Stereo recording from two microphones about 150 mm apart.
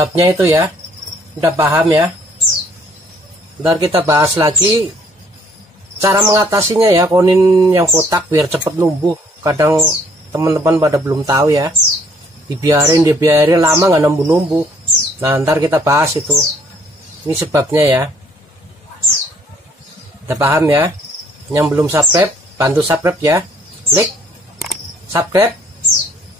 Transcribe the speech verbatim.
Tahapnya itu ya, udah paham ya. Ntar kita bahas lagi cara mengatasinya ya, konin yang kotak biar cepet numbuh. Kadang teman-teman pada belum tahu ya, dibiarin dibiarin lama nggak numbuh-numbuh. Nah ntar kita bahas itu, ini sebabnya ya. Udah paham ya. Yang belum subscribe, bantu subscribe ya, klik subscribe.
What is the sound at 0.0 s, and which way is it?
Speech, 20° right (ahead or behind).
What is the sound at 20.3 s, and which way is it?
Speech, 15° right (ahead or behind).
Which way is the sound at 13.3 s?
20° right (ahead or behind).